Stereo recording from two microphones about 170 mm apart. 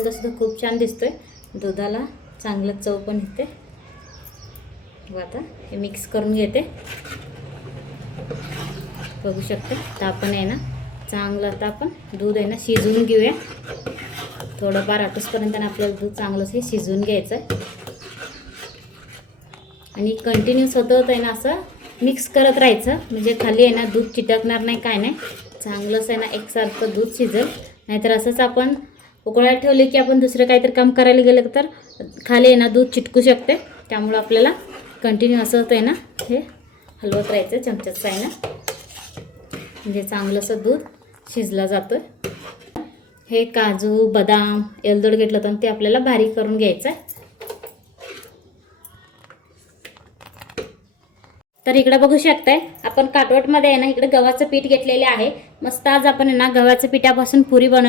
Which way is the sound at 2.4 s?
55° left (ahead or behind).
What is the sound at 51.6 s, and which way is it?
Speech, 60° left (ahead or behind).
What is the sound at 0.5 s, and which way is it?
A woman's voice, 50° left (ahead or behind).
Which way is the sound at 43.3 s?
55° left (ahead or behind).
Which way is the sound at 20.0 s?
50° left (ahead or behind).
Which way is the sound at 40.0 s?
55° left (ahead or behind).